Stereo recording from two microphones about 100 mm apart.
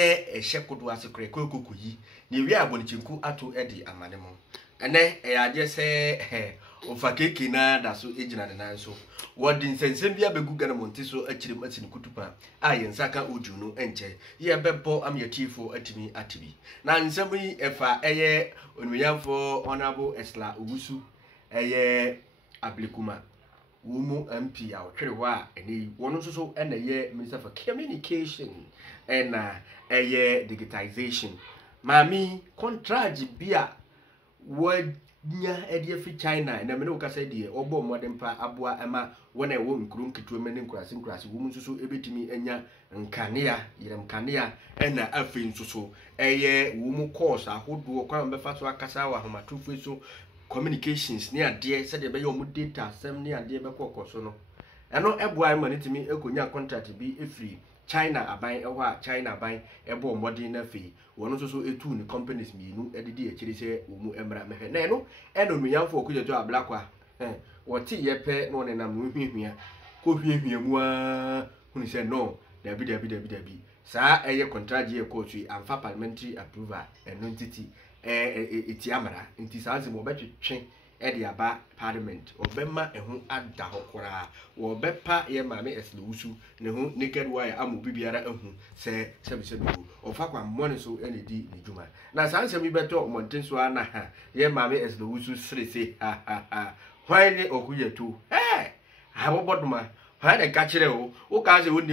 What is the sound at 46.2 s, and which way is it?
Speech, 15° right (ahead or behind).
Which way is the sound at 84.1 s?
5° left (ahead or behind).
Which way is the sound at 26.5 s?
25° right (ahead or behind).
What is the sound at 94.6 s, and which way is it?
Speech, 25° right (ahead or behind).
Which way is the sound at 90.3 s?
30° right (ahead or behind).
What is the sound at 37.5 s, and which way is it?
Speech, 30° right (ahead or behind).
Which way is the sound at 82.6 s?
5° right (ahead or behind).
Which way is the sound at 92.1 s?
20° right (ahead or behind).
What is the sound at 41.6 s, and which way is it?
Speech, 15° right (ahead or behind).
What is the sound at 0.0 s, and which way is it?
Speech, 5° right (ahead or behind).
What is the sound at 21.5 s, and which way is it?
Speech, 30° right (ahead or behind).